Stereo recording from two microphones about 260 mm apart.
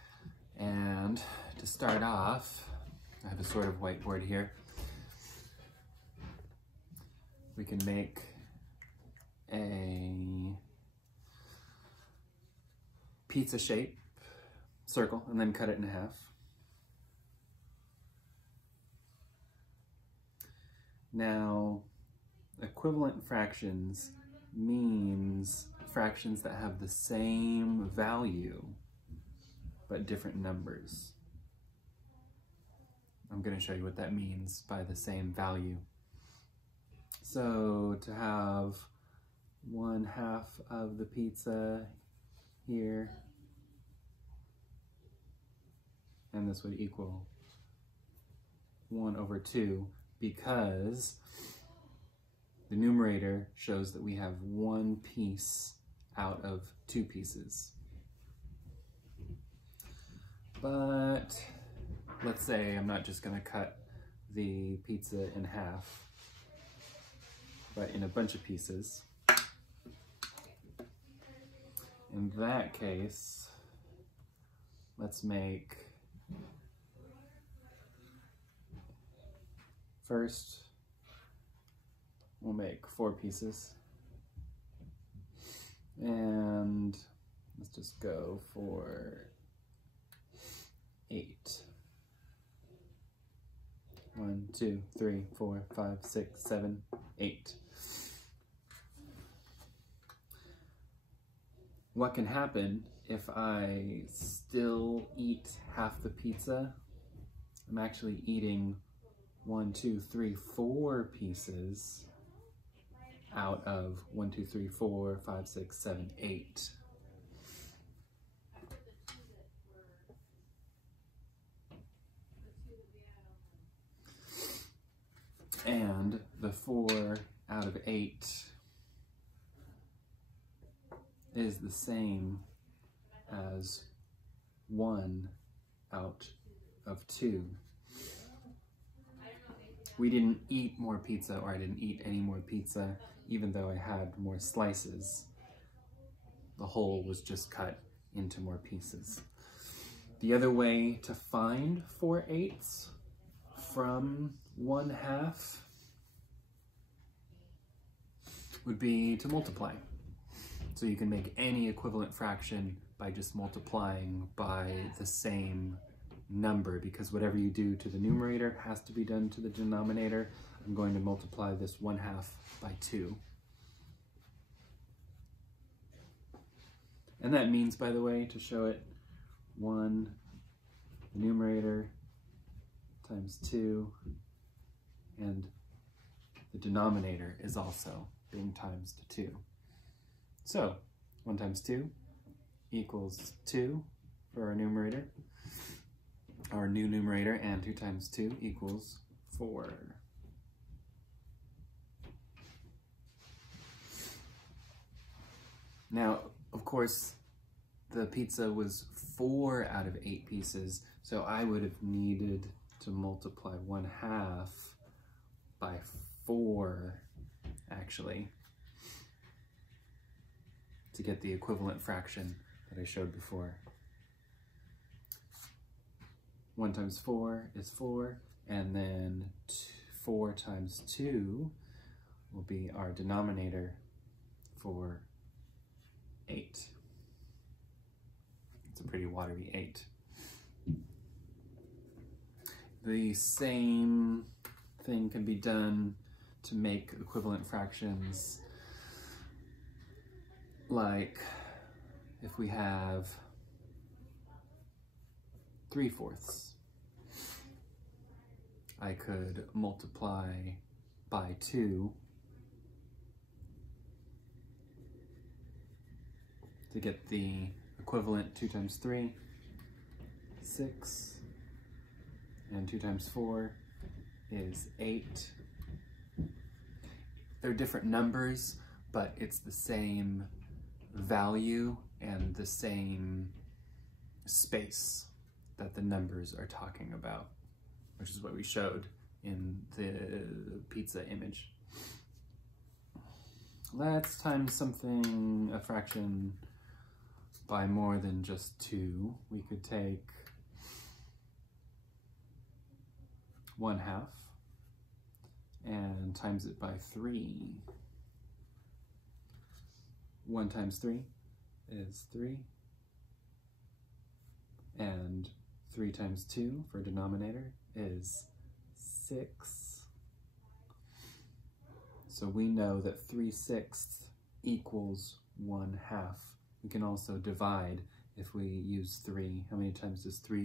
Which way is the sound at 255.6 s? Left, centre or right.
Centre.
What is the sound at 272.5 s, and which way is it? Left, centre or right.
Speech, centre.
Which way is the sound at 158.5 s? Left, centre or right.
Centre.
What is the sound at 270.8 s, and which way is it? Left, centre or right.
A woman's voice, centre.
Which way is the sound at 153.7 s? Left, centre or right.
Centre.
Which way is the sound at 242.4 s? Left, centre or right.
Centre.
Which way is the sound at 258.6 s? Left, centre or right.
Centre.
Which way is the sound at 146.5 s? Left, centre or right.
Centre.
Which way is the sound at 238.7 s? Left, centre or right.
Centre.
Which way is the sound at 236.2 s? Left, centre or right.
Centre.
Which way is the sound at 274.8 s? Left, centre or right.
Centre.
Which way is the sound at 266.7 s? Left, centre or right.
Centre.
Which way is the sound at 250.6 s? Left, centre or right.
Centre.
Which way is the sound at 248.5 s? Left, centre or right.
Centre.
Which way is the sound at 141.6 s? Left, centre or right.
Centre.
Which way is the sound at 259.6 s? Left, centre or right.
Centre.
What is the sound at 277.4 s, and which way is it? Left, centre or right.
Speech, centre.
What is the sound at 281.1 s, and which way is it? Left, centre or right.
Speech, centre.